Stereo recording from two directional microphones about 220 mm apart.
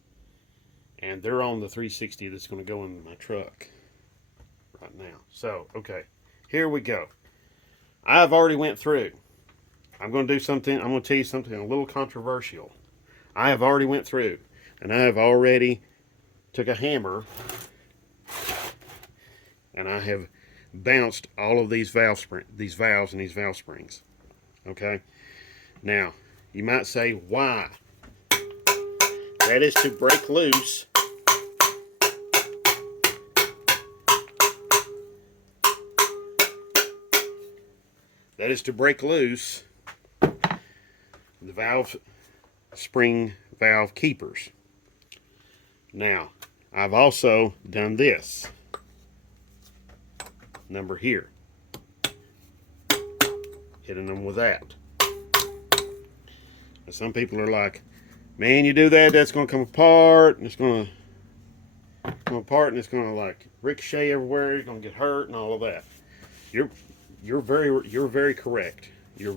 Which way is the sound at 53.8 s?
30° left (ahead or behind).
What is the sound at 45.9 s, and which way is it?
Speech, 30° left (ahead or behind).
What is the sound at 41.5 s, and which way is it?
Speech, 45° left (ahead or behind).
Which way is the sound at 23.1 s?
50° left (ahead or behind).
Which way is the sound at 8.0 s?
35° left (ahead or behind).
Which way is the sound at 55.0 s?
Centre (ahead or behind).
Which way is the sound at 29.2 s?
35° left (ahead or behind).